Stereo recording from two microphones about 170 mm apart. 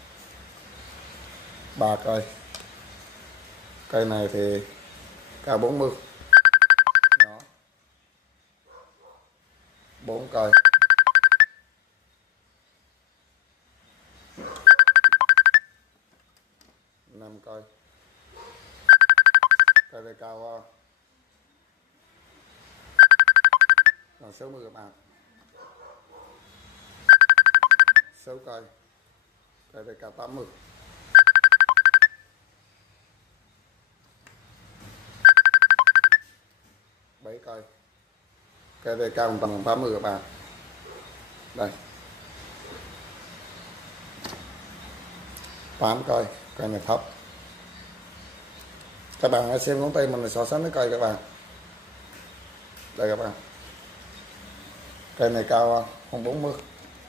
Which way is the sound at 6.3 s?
70° left (ahead or behind).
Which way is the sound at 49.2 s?
10° right (ahead or behind).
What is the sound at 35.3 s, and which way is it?
Music, 70° left (ahead or behind).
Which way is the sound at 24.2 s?
15° right (ahead or behind).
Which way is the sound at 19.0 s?
70° left (ahead or behind).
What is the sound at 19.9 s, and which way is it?
Speech, 10° right (ahead or behind).